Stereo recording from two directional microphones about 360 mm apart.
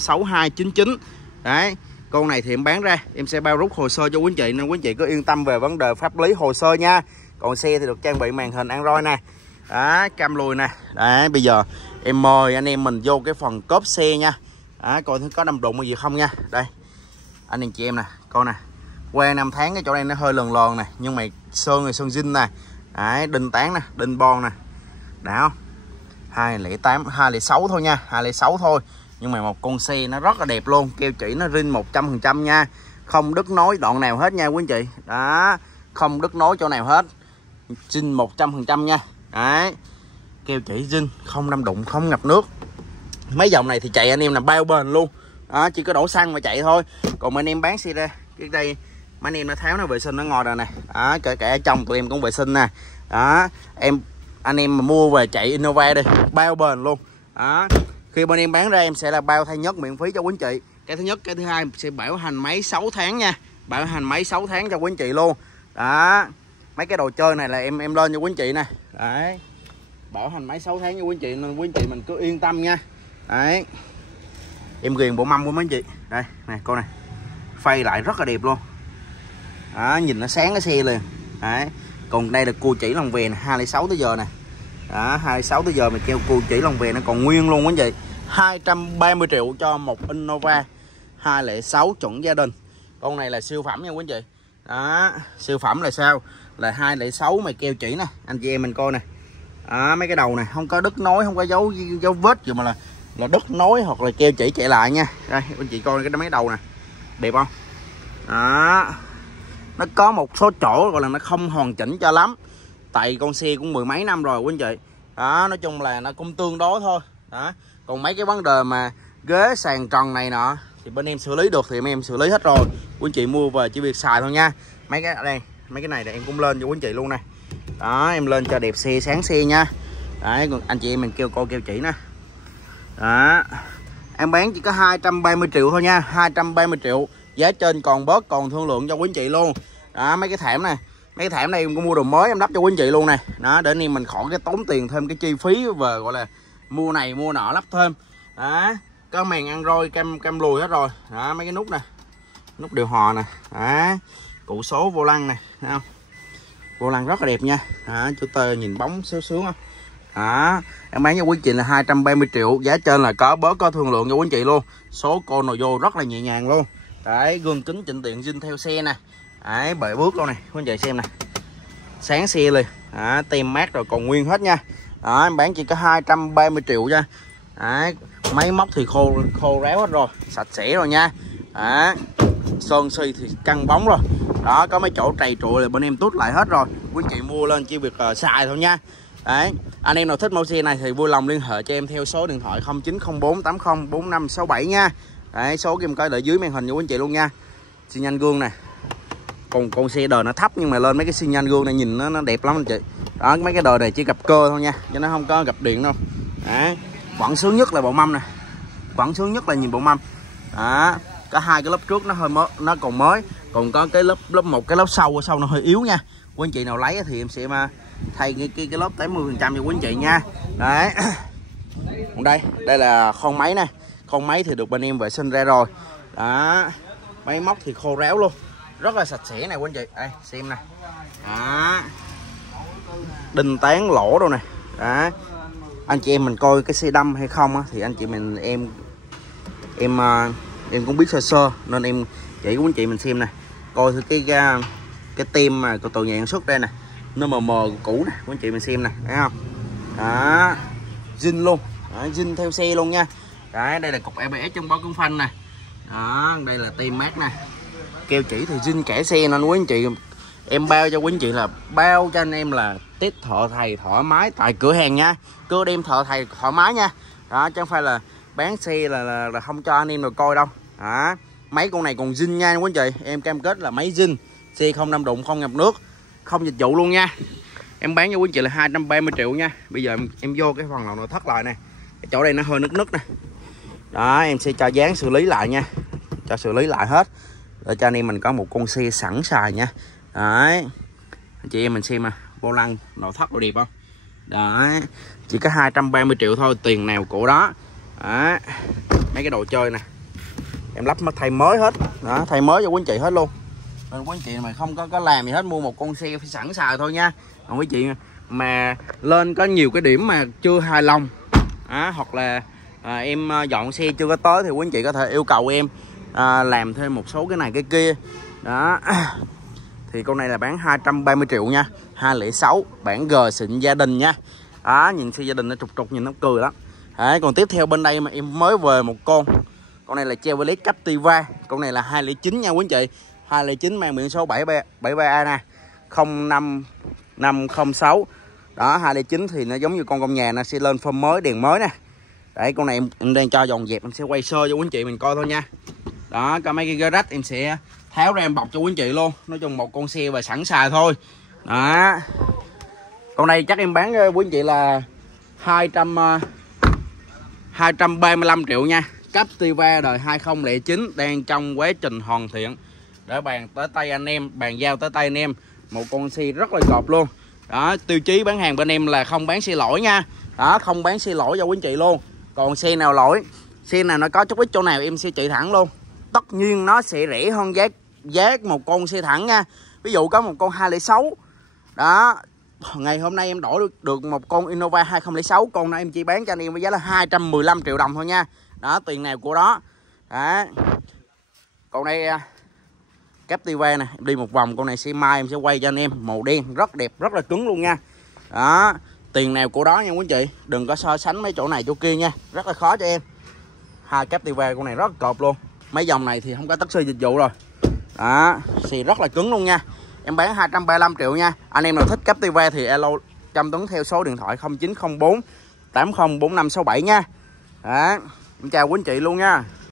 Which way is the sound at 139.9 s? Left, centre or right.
Centre.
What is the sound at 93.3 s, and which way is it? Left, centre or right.
Speech, centre.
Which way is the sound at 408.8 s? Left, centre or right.
Right.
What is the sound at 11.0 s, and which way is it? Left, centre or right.
Speech, centre.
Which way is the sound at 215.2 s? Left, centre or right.
Centre.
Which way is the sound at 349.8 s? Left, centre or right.
Centre.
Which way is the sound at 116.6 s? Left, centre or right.
Centre.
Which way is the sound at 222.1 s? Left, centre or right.
Right.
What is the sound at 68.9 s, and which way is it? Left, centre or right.
Speech, right.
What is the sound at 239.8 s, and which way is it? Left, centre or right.
Speech, centre.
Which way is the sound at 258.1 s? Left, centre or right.
Centre.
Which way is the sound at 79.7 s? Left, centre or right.
Centre.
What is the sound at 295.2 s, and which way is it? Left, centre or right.
Speech, centre.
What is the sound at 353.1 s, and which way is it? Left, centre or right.
Speech, centre.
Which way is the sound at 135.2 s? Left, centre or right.
Centre.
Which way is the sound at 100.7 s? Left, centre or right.
Centre.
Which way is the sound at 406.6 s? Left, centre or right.
Centre.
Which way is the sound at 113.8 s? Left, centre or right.
Centre.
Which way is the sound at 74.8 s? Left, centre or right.
Centre.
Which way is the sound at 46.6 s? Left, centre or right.
Centre.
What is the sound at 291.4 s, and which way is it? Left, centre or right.
Speech, centre.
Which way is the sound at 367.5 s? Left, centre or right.
Centre.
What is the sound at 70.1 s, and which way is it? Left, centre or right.
Speech, right.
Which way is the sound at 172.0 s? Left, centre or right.
Centre.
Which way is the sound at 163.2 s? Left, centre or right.
Centre.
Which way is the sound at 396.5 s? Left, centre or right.
Centre.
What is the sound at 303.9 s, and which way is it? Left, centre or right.
Speech, centre.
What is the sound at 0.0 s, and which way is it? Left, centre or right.
Speech, centre.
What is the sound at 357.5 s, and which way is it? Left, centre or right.
Speech, centre.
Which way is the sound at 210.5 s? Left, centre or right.
Centre.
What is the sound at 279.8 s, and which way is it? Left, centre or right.
Speech, centre.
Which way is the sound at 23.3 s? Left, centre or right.
Centre.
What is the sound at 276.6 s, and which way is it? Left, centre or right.
Speech, centre.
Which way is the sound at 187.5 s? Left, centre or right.
Right.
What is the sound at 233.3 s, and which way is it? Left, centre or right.
Speech, centre.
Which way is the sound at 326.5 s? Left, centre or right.
Centre.